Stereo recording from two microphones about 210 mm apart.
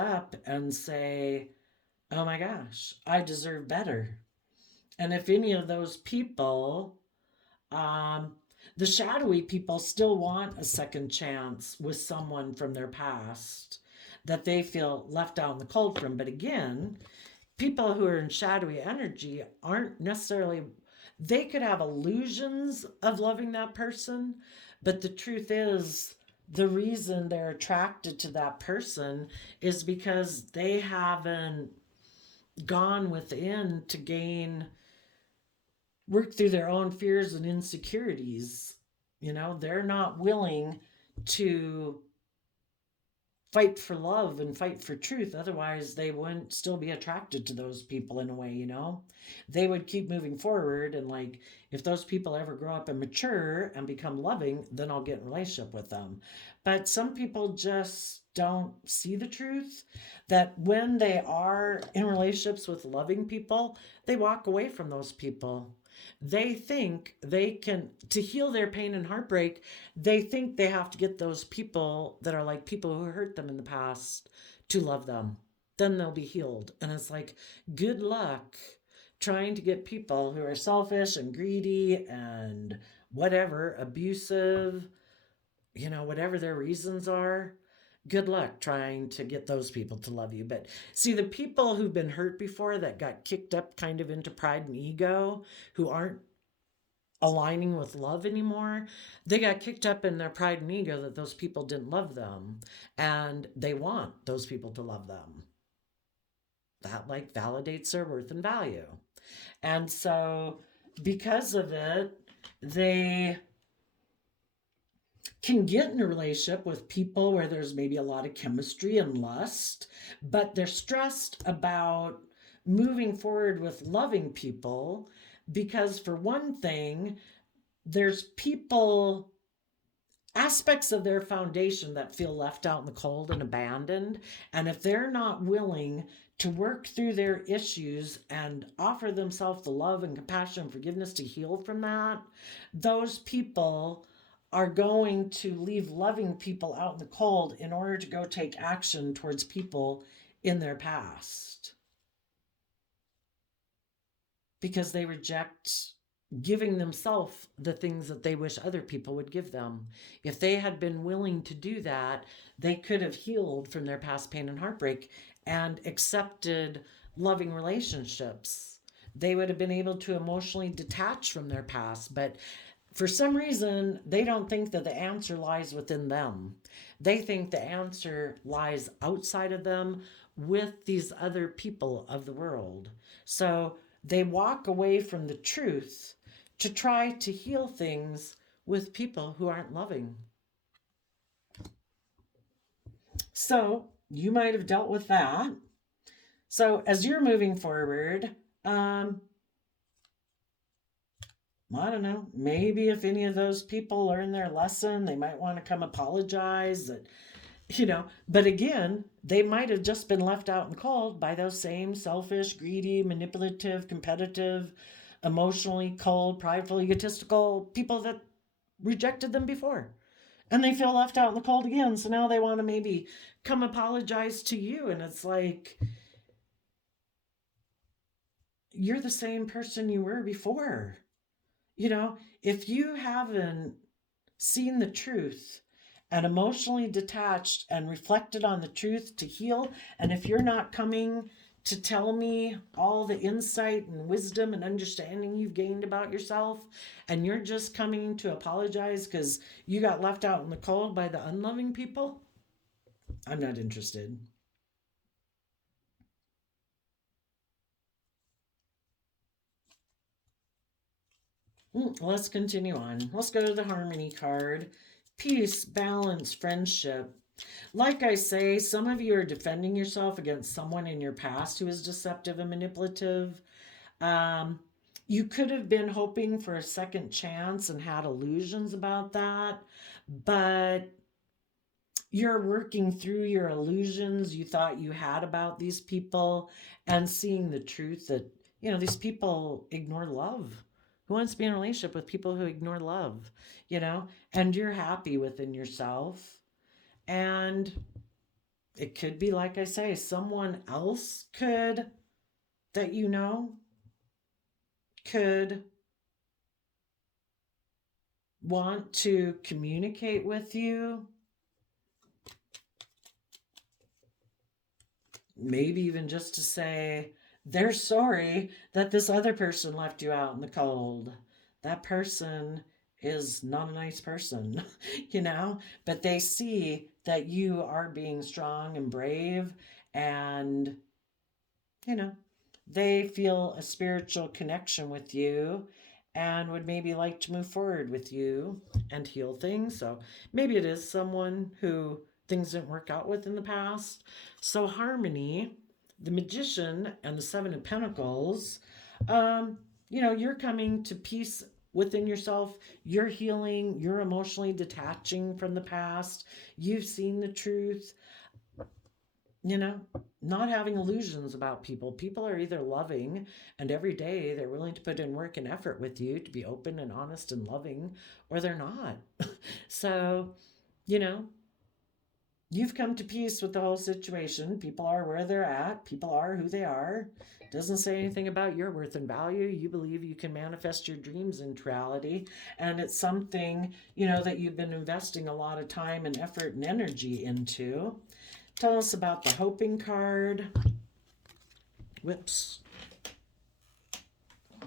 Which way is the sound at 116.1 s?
50° left (ahead or behind).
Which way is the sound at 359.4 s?
45° left (ahead or behind).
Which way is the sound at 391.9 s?
55° left (ahead or behind).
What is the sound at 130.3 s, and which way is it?
Speech, 45° left (ahead or behind).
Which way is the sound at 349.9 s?
50° left (ahead or behind).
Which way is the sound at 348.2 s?
45° left (ahead or behind).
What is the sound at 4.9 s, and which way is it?
Speech, 50° left (ahead or behind).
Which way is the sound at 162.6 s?
50° left (ahead or behind).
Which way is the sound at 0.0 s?
50° left (ahead or behind).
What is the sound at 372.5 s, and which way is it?
Speech, 45° left (ahead or behind).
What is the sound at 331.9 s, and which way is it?
Speech, 45° left (ahead or behind).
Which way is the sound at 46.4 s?
45° left (ahead or behind).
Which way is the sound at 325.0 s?
45° left (ahead or behind).